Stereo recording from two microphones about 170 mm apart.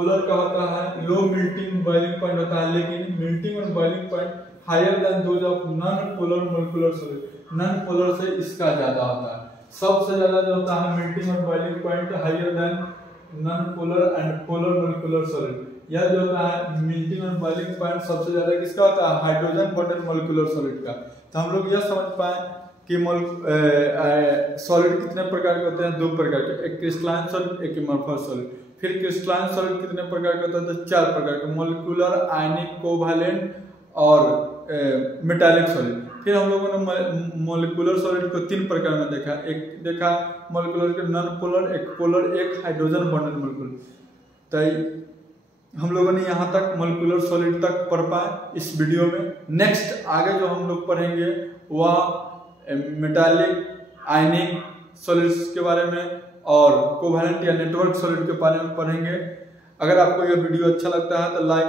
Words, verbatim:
Cooler का होता है लो मेल्टिंग बॉइलिंग पॉइंट होता है, लेकिन मेल्टिंग और boiling point higher than those of non polar molecular solid. Non polar से इसका ज्यादा होता है, सबसे ज्यादा जो होता है मेल्टिंग और boiling point higher than non polar and polar molecular solid. यह जो होता है मेल्टिंग और बॉइलिंग पॉइंट सबसे ज्यादा किसका होता है, हाइड्रोजन बॉन्डेड मॉलिक्यूलर सॉलिड का। तो हम लोग यह समझ पाए कि सॉलिड कितने प्रकार के होते हैं, दो प्रकार के, एक क्रिस्टलाइन सॉलिड एक एमॉर्फस सॉलिड। फिर क्रिस्टलाइन सॉलिड कितने प्रकार के होते हैं, चार प्रकार के, मॉलिक्यूलर, आयनिक, कोवैलेंट और मेटालिक सॉलिड। फिर हम लोगों ने मॉलिक्यूलर सॉलिड को तीन प्रकार में देखा, एक देखा मॉलिक्यूलर के नॉन पोलर, एक पोलर, एक हाइड्रोजन बॉन्डेड मॉलिक्यूल। तो हम लोगों ने यहाँ तक मॉलिक्यूलर सॉलिड तक पढ़ पाए इस वीडियो में। नेक्स्ट आगे जो हम लोग पढ़ेंगे वह मेटालिक, आयनिक सॉलिड्स के बारे में और कोवैलेंट या नेटवर्क सॉलिड के बारे में पढ़ेंगे। अगर आपको यह वीडियो अच्छा लगता है तो लाइक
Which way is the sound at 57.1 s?
10° right (ahead or behind).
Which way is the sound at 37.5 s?
Centre (ahead or behind).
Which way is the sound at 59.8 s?
5° right (ahead or behind).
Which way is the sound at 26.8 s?
Centre (ahead or behind).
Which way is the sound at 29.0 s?
15° right (ahead or behind).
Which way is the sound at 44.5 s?
15° right (ahead or behind).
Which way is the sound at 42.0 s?
10° right (ahead or behind).